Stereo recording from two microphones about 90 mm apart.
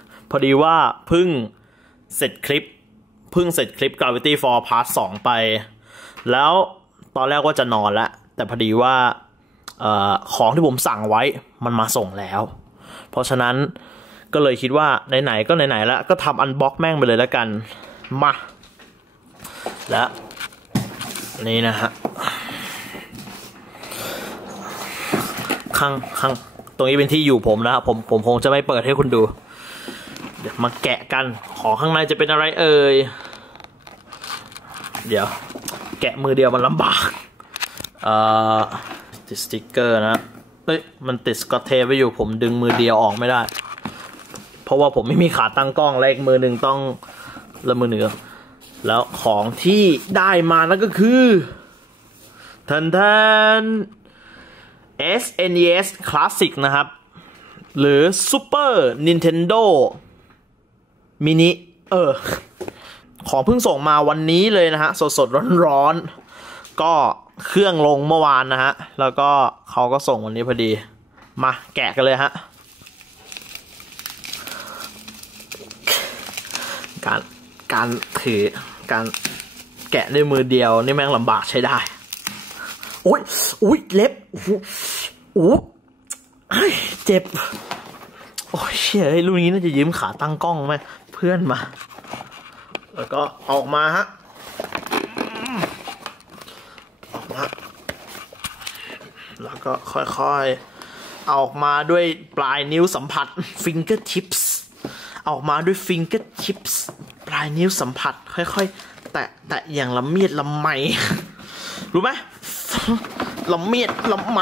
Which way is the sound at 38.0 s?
5° right (ahead or behind).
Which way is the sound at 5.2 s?
Centre (ahead or behind).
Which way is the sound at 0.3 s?
10° right (ahead or behind).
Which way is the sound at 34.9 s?
25° right (ahead or behind).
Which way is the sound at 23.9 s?
Centre (ahead or behind).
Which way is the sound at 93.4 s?
20° right (ahead or behind).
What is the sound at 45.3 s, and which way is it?
Speech, 30° right (ahead or behind).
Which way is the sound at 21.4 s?
5° right (ahead or behind).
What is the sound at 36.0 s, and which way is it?
Speech, 15° right (ahead or behind).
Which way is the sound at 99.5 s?
15° right (ahead or behind).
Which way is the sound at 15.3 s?
20° right (ahead or behind).